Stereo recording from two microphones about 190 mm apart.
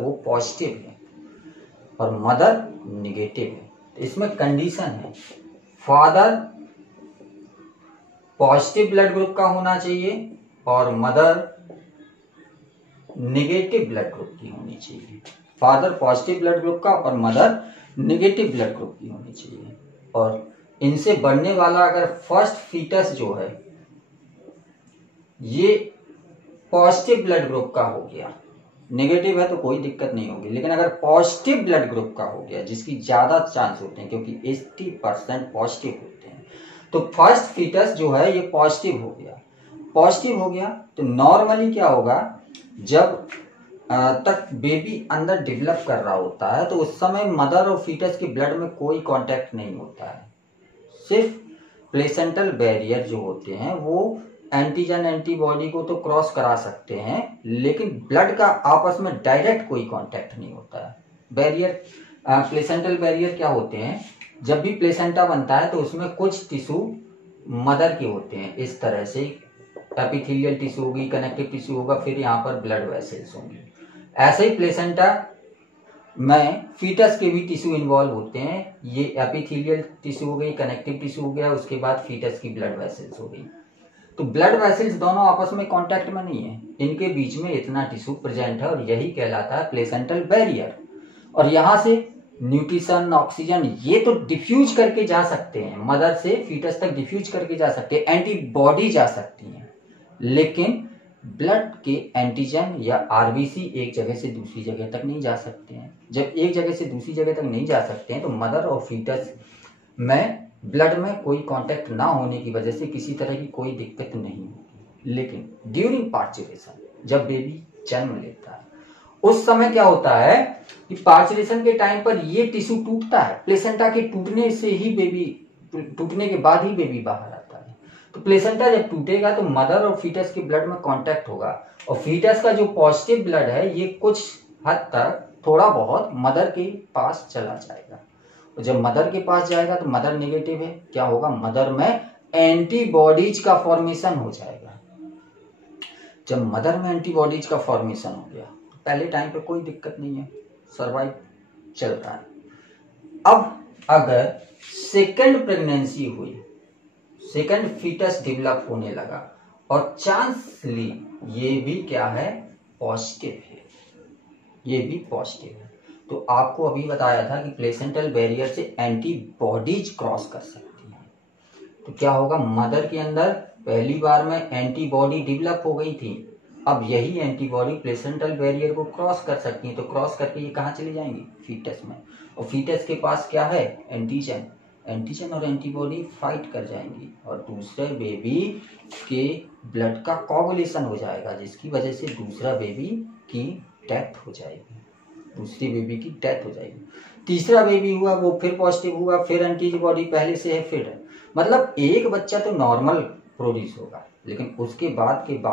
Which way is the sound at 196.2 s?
20° left (ahead or behind).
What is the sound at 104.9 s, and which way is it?
A man's voice, 20° left (ahead or behind).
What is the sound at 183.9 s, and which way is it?
Speech, 25° left (ahead or behind).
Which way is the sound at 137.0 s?
20° left (ahead or behind).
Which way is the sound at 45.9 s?
20° left (ahead or behind).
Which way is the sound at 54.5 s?
20° left (ahead or behind).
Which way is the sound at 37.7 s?
25° left (ahead or behind).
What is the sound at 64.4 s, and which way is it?
Speech, 20° left (ahead or behind).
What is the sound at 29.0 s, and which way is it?
A man's voice, 30° left (ahead or behind).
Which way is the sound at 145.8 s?
20° left (ahead or behind).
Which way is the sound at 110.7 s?
15° left (ahead or behind).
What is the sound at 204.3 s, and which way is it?
Speech, 20° left (ahead or behind).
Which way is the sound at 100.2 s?
20° left (ahead or behind).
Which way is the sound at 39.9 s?
25° left (ahead or behind).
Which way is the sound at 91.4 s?
20° left (ahead or behind).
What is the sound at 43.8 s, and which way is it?
A man's voice, 30° left (ahead or behind).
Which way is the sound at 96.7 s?
20° left (ahead or behind).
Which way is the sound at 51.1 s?
25° left (ahead or behind).